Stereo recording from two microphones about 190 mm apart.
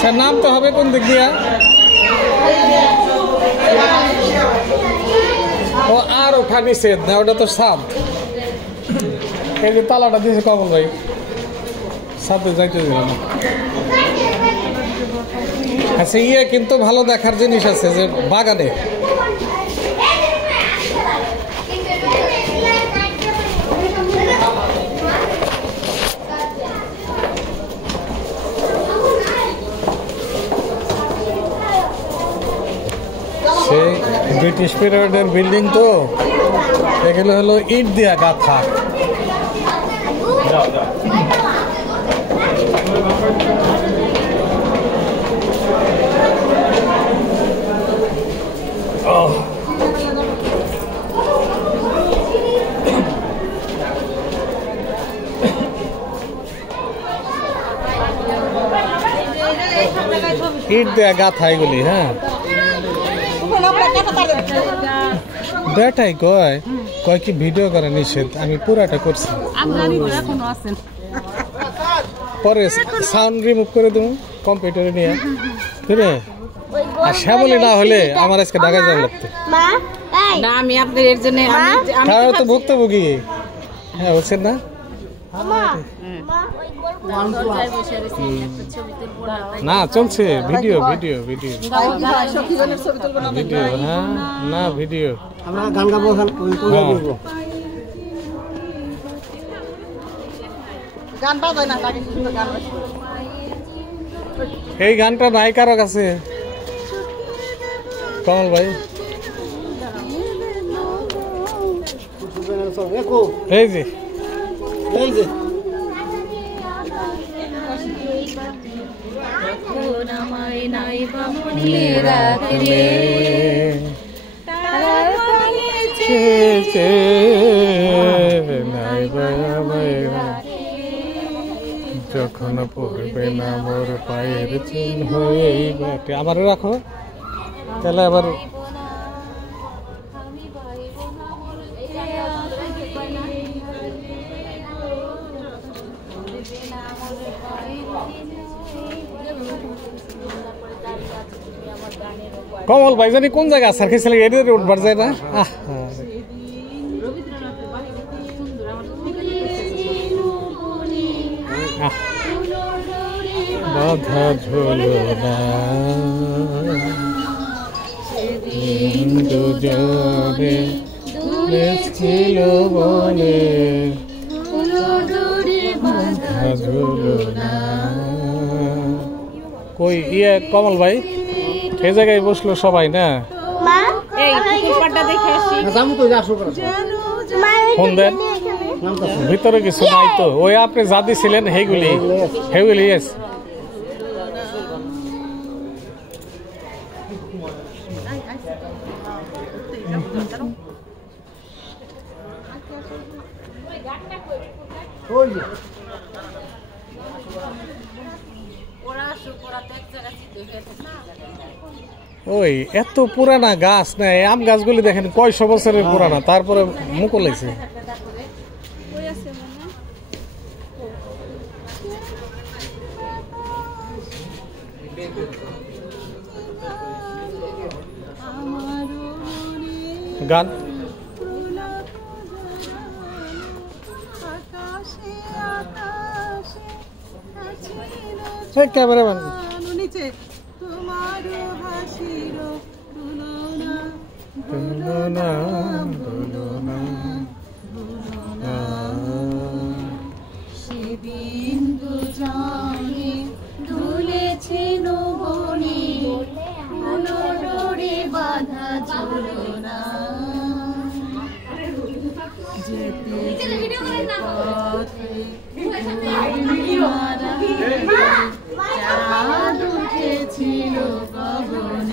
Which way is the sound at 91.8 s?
20° left (ahead or behind).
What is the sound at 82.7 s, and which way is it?
Speech, 75° left (ahead or behind).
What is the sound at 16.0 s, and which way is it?
A man's voice, 75° left (ahead or behind).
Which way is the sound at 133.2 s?
15° left (ahead or behind).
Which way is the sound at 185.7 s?
25° left (ahead or behind).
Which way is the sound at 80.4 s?
30° left (ahead or behind).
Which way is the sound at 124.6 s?
25° left (ahead or behind).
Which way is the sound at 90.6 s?
5° left (ahead or behind).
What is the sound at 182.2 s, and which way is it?
Speech, 35° left (ahead or behind).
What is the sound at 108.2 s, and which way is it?
Speech, 55° left (ahead or behind).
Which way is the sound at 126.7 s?
10° left (ahead or behind).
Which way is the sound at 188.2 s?
15° left (ahead or behind).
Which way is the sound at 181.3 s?
20° left (ahead or behind).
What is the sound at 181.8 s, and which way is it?
Speech, 45° left (ahead or behind).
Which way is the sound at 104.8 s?
45° left (ahead or behind).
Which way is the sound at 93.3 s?
5° left (ahead or behind).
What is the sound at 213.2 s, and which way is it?
A man's voice, 60° left (ahead or behind).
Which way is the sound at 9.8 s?
45° left (ahead or behind).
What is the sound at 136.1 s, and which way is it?
Speech, 35° left (ahead or behind).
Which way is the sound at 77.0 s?
55° left (ahead or behind).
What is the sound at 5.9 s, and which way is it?
A man's voice, 60° left (ahead or behind).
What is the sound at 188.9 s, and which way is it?
Speech, 45° left (ahead or behind).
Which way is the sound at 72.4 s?
60° left (ahead or behind).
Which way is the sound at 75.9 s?
35° left (ahead or behind).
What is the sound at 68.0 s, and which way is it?
Speech, 75° left (ahead or behind).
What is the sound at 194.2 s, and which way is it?
Yodeling, 20° left (ahead or behind).